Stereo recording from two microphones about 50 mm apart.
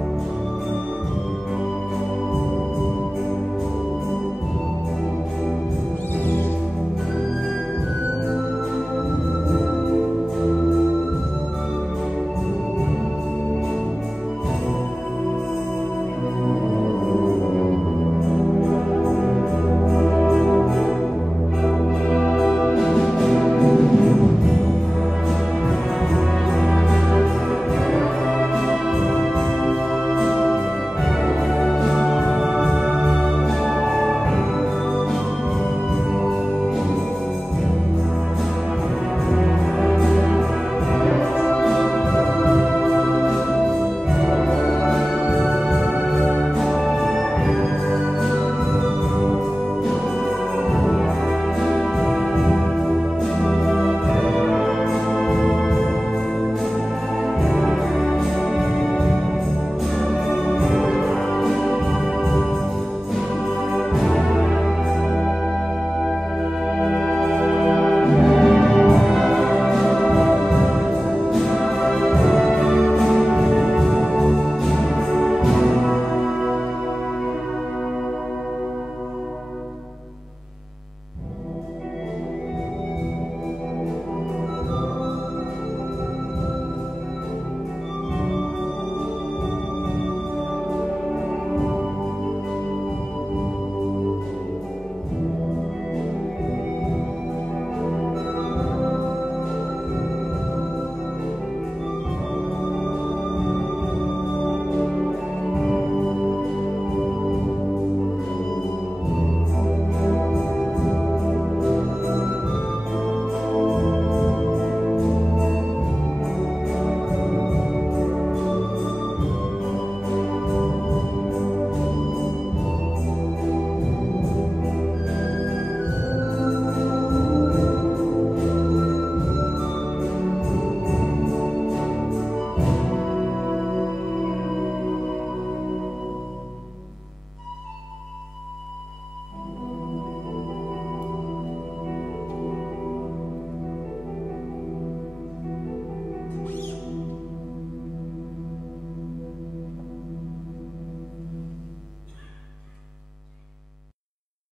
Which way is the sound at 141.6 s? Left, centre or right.
Centre.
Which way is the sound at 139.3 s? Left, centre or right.
Centre.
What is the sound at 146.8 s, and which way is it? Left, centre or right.
Music, centre.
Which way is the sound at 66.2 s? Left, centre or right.
Centre.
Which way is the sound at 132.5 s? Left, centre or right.
Centre.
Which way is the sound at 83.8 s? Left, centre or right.
Centre.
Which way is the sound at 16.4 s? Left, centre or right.
Centre.